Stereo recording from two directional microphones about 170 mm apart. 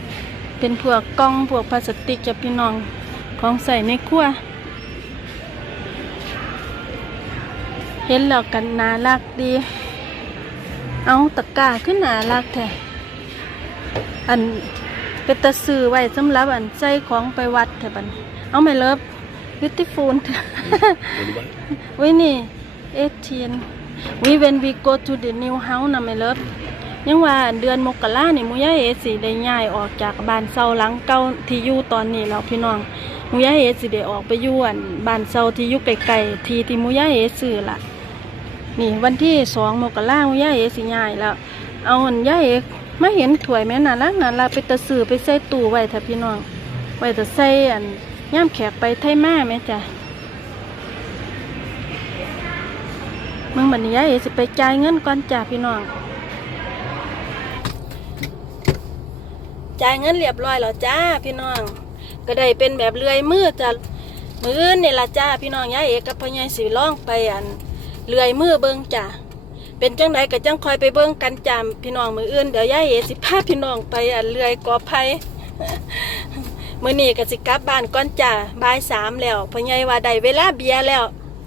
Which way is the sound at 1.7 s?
10° left (ahead or behind).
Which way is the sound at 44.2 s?
10° left (ahead or behind).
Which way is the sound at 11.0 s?
Centre (ahead or behind).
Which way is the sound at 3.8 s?
15° left (ahead or behind).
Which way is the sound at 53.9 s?
10° left (ahead or behind).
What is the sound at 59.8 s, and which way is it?
Speech, 10° left (ahead or behind).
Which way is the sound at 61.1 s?
5° left (ahead or behind).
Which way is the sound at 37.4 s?
10° right (ahead or behind).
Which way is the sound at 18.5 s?
5° left (ahead or behind).